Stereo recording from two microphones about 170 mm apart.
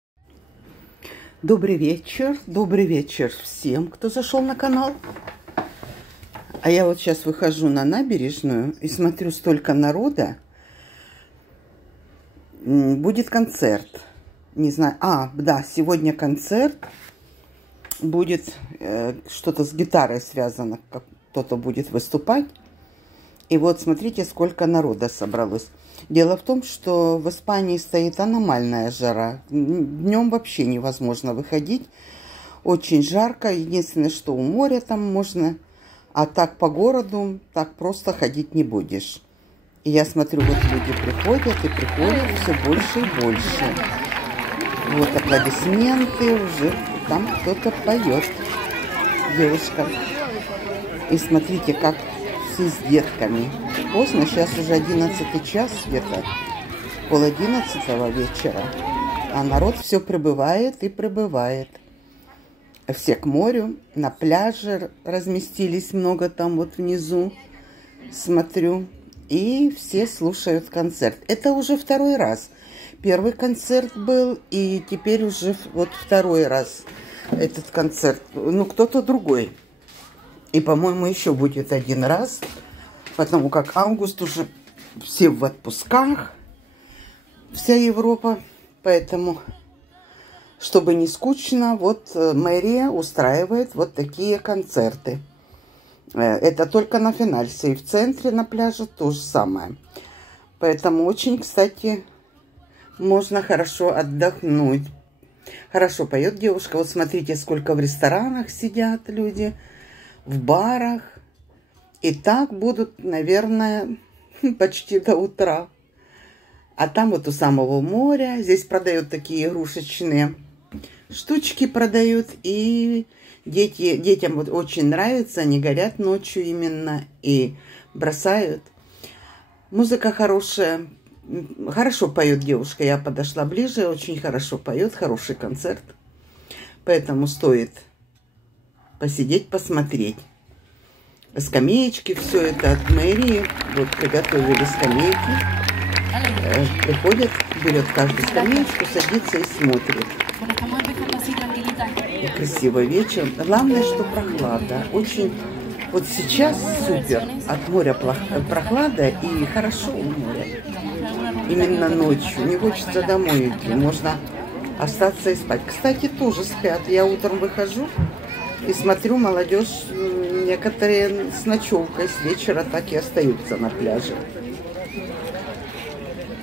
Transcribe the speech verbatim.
Добрый вечер, добрый вечер всем, кто зашел на канал. А я вот сейчас выхожу на набережную и смотрю, столько народа. Будет концерт. Не знаю. А, да, сегодня концерт. Будет э, что-то с гитарой связано. Кто-то будет выступать. И вот смотрите, сколько народа собралось. Дело в том, что в Испании стоит аномальная жара. Днем вообще невозможно выходить. Очень жарко. Единственное, что у моря там можно. А так по городу так просто ходить не будешь. И я смотрю, вот люди приходят и приходят все больше и больше. Вот аплодисменты, уже там кто-то поет. Девушка. И смотрите, как все с детками. Поздно, сейчас уже одиннадцатый час, где-то пол одиннадцатого вечера. А народ все прибывает и прибывает. Все к морю, на пляже разместились много там вот внизу, смотрю. И все слушают концерт. Это уже второй раз. Первый концерт был, и теперь уже вот второй раз этот концерт. Ну, кто-то другой. И, по-моему, еще будет один раз. Потому как август уже все в отпусках. Вся Европа. Поэтому, чтобы не скучно, вот мэрия устраивает вот такие концерты. Это только на Финальсе. И в центре на пляже то же самое. Поэтому очень, кстати, можно хорошо отдохнуть. Хорошо поет девушка. Вот смотрите, сколько в ресторанах сидят люди. В барах. И так будут, наверное, почти до утра. А там вот у самого моря. Здесь продают такие игрушечные штучки продают. И дети, детям вот очень нравится. Они горят ночью именно. И бросают. Музыка хорошая. Хорошо поет девушка. Я подошла ближе. Очень хорошо поет. Хороший концерт. Поэтому стоит посидеть, посмотреть. Скамеечки, все это от мэрии. Вот приготовили скамейки. Приходят, берет каждую скамеечку, садится и смотрит. И красивый вечер. Главное, что прохлада. Очень. Вот сейчас супер. От моря прохлада и хорошо у моря. Именно ночью. Не хочется домой идти. Можно остаться и спать. Кстати, тоже спят. Я утром выхожу и смотрю, молодежь, некоторые с ночевкой с вечера так и остаются на пляже.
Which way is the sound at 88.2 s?
10° left (ahead or behind).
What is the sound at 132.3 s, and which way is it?
Speech, 15° left (ahead or behind).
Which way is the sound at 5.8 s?
40° right (ahead or behind).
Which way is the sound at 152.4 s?
15° left (ahead or behind).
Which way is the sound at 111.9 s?
15° left (ahead or behind).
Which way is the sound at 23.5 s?
15° left (ahead or behind).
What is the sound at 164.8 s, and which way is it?
Speech, 10° left (ahead or behind).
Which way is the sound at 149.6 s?
80° left.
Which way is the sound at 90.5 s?
20° left (ahead or behind).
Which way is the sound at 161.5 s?
15° left (ahead or behind).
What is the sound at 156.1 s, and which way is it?
Speech, 10° left (ahead or behind).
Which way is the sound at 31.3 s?
45° right (ahead or behind).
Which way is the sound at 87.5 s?
15° left (ahead or behind).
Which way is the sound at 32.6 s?
15° left (ahead or behind).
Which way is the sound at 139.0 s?
15° left (ahead or behind).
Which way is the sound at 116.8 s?
15° left (ahead or behind).